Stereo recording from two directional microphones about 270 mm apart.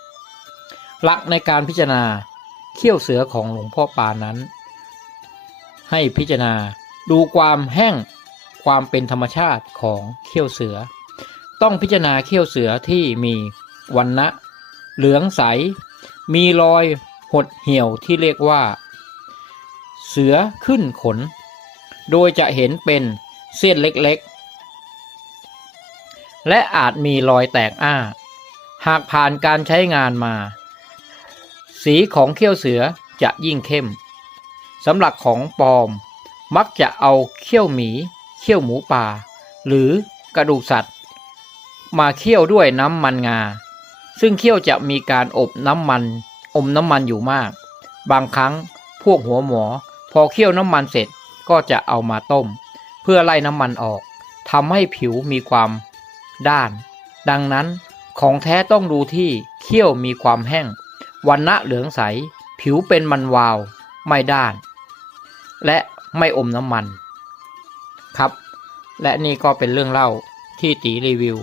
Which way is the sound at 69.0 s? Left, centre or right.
Centre.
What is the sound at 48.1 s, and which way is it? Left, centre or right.
Speech, centre.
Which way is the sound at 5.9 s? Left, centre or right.
Centre.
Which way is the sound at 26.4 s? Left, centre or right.
Centre.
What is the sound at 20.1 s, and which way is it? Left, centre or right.
Speech, left.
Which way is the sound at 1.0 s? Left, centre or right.
Centre.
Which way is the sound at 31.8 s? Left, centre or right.
Centre.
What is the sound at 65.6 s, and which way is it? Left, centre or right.
Speech, centre.